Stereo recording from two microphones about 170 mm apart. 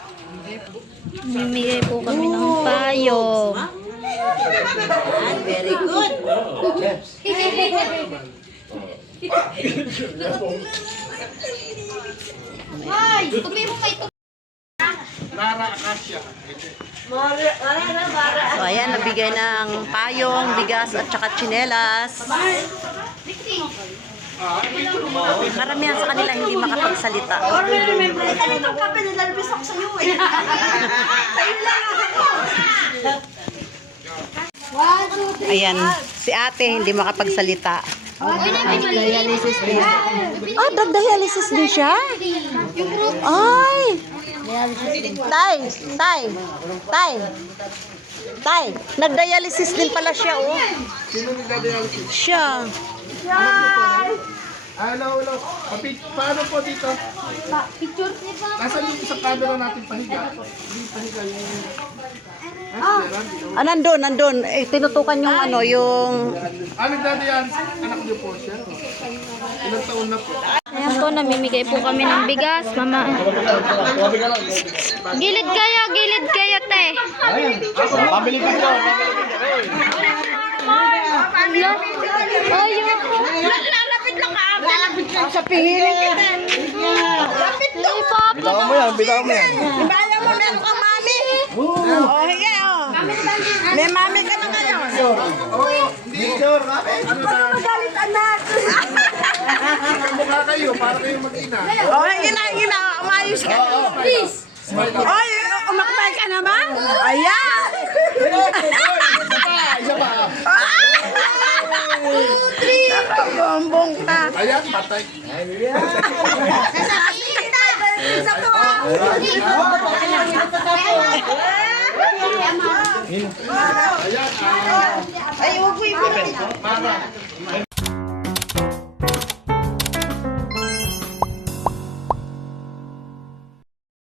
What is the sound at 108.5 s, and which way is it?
Snicker, 5° left (ahead or behind).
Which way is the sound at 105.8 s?
10° right (ahead or behind).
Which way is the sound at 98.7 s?
5° left (ahead or behind).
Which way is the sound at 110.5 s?
10° left (ahead or behind).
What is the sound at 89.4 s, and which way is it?
Children playing, 75° right (ahead or behind).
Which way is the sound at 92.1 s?
65° right (ahead or behind).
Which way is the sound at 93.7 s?
15° right (ahead or behind).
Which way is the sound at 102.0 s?
Centre (ahead or behind).